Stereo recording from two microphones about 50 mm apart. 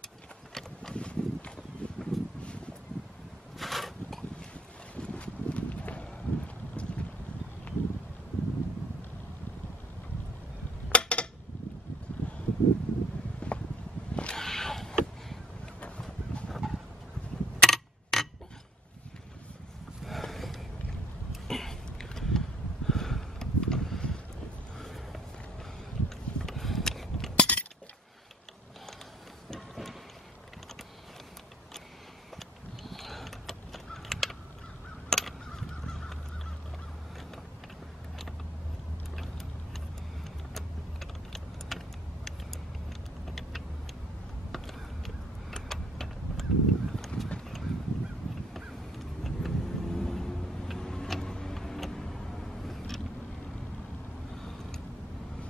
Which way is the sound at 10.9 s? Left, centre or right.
Left.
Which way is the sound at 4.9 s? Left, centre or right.
Left.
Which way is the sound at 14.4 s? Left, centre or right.
Centre.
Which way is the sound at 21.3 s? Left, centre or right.
Centre.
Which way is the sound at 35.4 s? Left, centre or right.
Centre.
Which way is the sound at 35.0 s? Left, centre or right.
Centre.